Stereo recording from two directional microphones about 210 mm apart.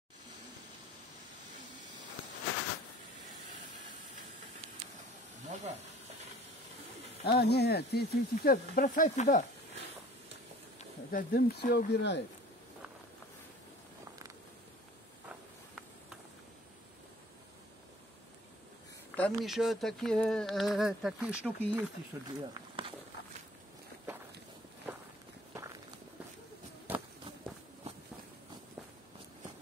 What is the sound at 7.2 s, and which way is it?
Speech, 50° left (ahead or behind).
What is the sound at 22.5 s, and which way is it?
Walk, 25° right (ahead or behind).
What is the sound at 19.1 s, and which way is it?
Speech, centre (ahead or behind).